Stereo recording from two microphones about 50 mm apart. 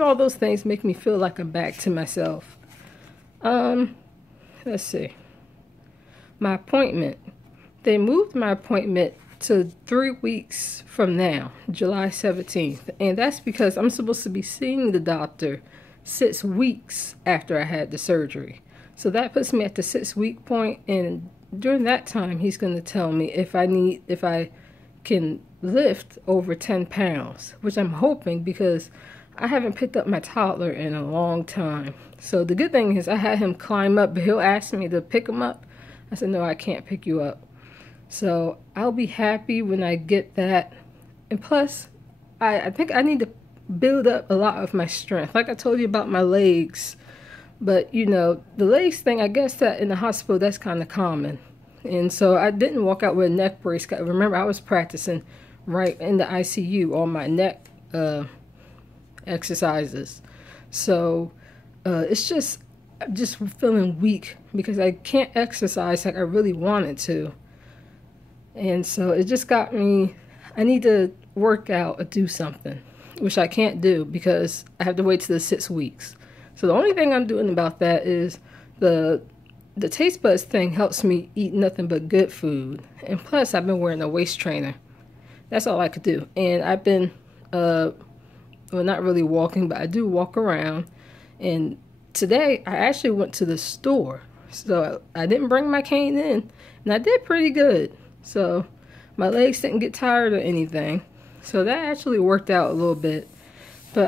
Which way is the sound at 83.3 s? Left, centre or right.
Right.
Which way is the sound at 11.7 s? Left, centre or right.
Centre.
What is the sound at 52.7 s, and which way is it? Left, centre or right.
Speech, right.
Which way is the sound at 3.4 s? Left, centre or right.
Right.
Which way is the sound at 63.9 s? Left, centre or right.
Right.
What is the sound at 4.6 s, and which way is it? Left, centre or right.
A woman's voice, centre.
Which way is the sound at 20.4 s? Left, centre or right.
Right.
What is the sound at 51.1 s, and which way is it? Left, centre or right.
A woman's voice, right.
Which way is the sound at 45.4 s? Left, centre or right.
Centre.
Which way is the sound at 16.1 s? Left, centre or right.
Right.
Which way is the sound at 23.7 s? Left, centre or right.
Right.